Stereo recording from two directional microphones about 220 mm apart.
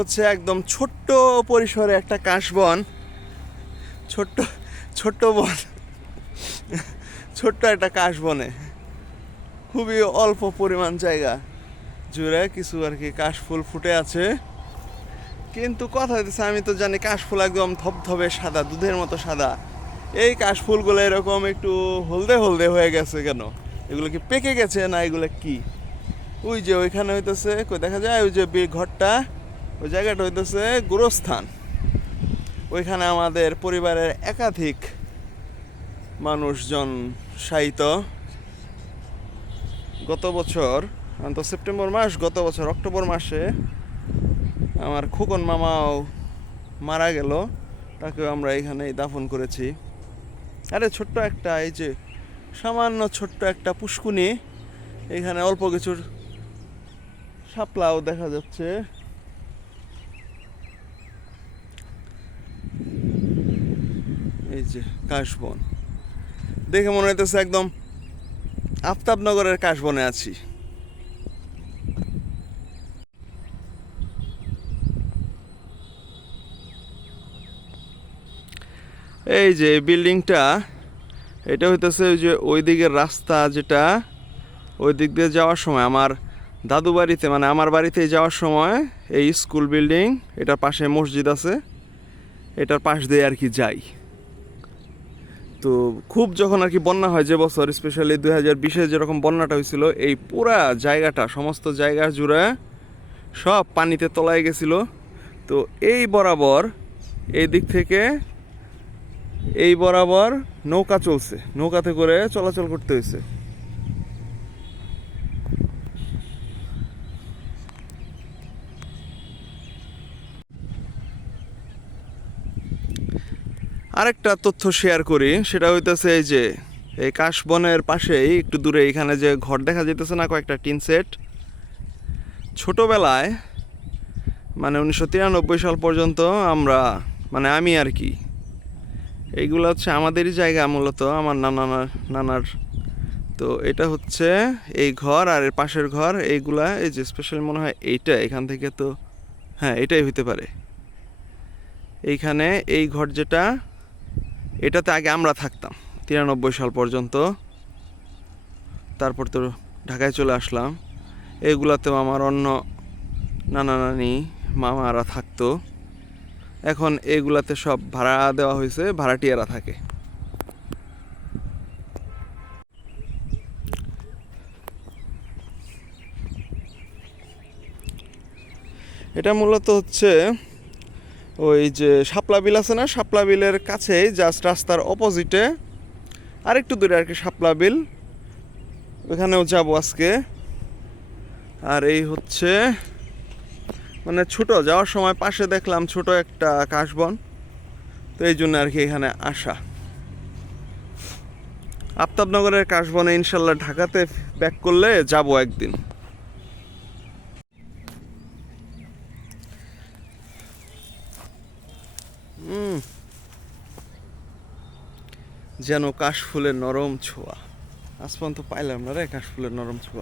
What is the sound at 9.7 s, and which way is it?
Speech, 5° left (ahead or behind).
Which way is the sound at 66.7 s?
Centre (ahead or behind).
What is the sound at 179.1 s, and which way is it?
A man's voice, 5° right (ahead or behind).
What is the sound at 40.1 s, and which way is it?
Speech, 5° right (ahead or behind).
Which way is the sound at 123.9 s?
Centre (ahead or behind).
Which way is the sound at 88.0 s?
5° right (ahead or behind).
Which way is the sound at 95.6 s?
15° right (ahead or behind).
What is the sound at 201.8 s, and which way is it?
Speech, 5° right (ahead or behind).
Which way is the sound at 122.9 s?
5° right (ahead or behind).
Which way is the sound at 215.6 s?
5° right (ahead or behind).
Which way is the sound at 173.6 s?
5° right (ahead or behind).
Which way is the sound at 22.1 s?
Centre (ahead or behind).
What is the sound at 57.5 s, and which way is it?
Speech, 5° right (ahead or behind).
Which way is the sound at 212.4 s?
5° right (ahead or behind).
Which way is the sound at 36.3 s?
5° left (ahead or behind).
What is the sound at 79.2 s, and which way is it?
Speech, 5° right (ahead or behind).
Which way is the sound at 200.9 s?
10° right (ahead or behind).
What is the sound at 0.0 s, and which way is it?
Speech, centre (ahead or behind).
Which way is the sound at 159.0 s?
5° right (ahead or behind).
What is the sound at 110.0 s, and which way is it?
Speech, 10° right (ahead or behind).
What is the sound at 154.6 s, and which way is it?
Speech, centre (ahead or behind).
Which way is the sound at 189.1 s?
10° right (ahead or behind).